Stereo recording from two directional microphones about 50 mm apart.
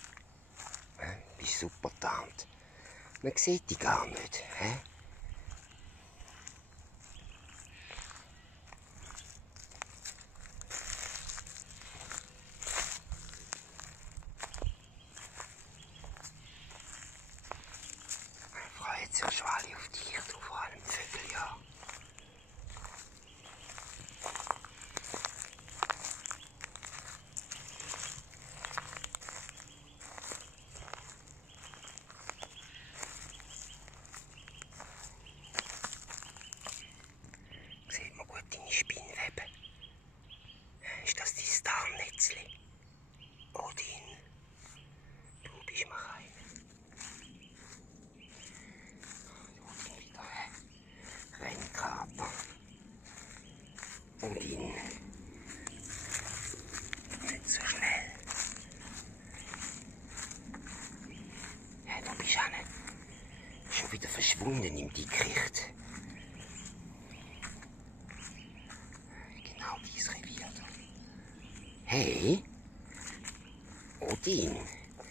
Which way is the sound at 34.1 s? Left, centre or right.
Right.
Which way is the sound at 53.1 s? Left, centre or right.
Left.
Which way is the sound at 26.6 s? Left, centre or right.
Right.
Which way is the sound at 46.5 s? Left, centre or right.
Left.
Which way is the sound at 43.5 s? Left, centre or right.
Left.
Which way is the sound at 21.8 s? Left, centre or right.
Right.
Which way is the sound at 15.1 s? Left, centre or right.
Right.